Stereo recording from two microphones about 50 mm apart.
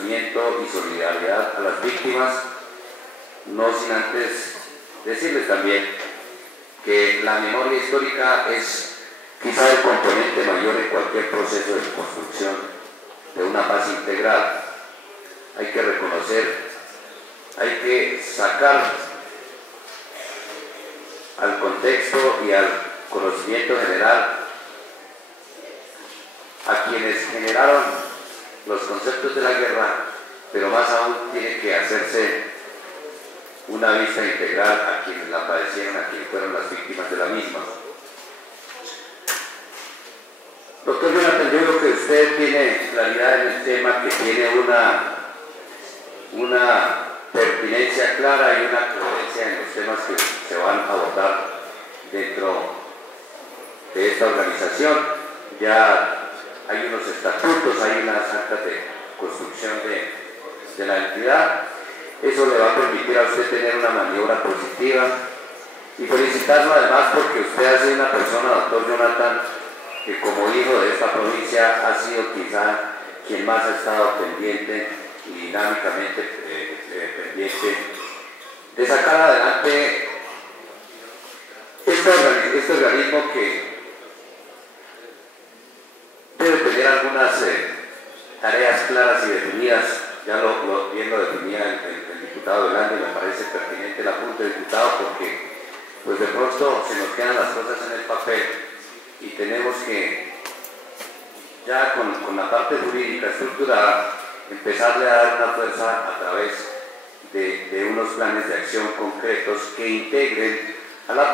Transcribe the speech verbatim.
y solidaridad a las víctimas, no sin antes decirles también que la memoria histórica es quizá el componente mayor en cualquier proceso de construcción de una paz integral. Hay que reconocer, hay que sacar al contexto y al conocimiento general a quienes generaron los conceptos de la guerra, pero más aún tiene que hacerse una vista integral a quienes la padecieron, a quienes fueron las víctimas de la misma. Doctor Jonathan, yo creo que usted tiene claridad en el tema, que tiene una, una pertinencia clara y una coherencia en los temas que se van a abordar dentro de esta organización. Ya hay unos estatutos, hay unas actas de construcción de, de la entidad. Eso le va a permitir a usted tener una maniobra positiva y felicitarlo además porque usted ha sido una persona, doctor Jonathan, que como hijo de esta provincia ha sido quizá quien más ha estado pendiente y dinámicamente eh, eh, pendiente de sacar adelante este, este organismo que debe tener algunas eh, tareas claras y definidas. Ya lo, lo, bien lo definía el, el, el diputado Velandia, y me parece pertinente el apunte del diputado porque pues de pronto se nos quedan las cosas en el papel y tenemos que ya con, con la parte jurídica estructurada empezarle a dar una fuerza a través de, de unos planes de acción concretos que integren a la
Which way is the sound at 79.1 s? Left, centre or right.
Centre.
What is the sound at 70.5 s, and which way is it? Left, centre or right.
A man's voice, centre.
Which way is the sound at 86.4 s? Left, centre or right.
Left.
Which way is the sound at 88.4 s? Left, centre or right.
Centre.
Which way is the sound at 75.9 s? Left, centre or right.
Centre.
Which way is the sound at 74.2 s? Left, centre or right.
Centre.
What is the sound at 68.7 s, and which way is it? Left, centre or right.
A man's voice, centre.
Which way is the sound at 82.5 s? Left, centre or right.
Left.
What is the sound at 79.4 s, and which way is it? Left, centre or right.
A man's voice, centre.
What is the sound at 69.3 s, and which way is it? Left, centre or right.
A man's voice, centre.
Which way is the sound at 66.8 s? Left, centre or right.
Centre.